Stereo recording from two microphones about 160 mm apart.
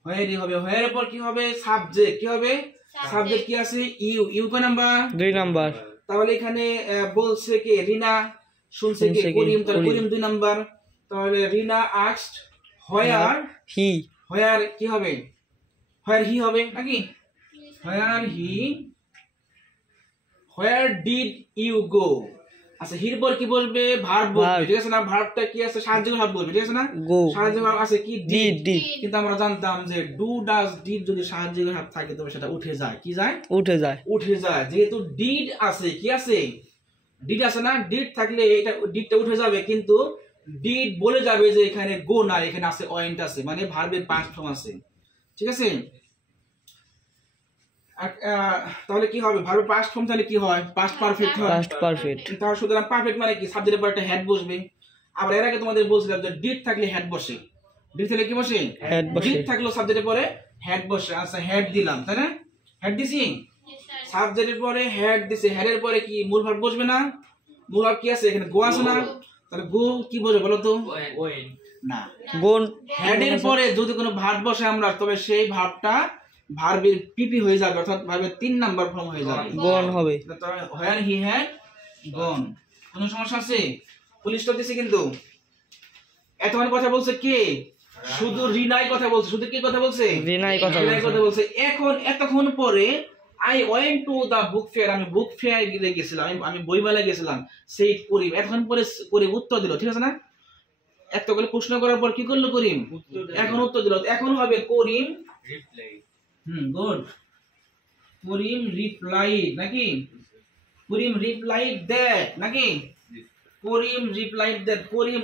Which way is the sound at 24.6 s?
10° left (ahead or behind).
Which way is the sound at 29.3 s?
20° left (ahead or behind).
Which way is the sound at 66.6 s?
15° left (ahead or behind).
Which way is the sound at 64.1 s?
15° left (ahead or behind).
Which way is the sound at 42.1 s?
15° left (ahead or behind).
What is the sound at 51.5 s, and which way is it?
Speech, centre (ahead or behind).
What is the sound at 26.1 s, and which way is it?
Speech, 15° left (ahead or behind).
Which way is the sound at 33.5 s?
5° right (ahead or behind).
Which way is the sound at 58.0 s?
15° left (ahead or behind).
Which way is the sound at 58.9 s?
Centre (ahead or behind).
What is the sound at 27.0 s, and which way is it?
A man's voice, 5° right (ahead or behind).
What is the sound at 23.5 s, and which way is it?
Speech, 10° left (ahead or behind).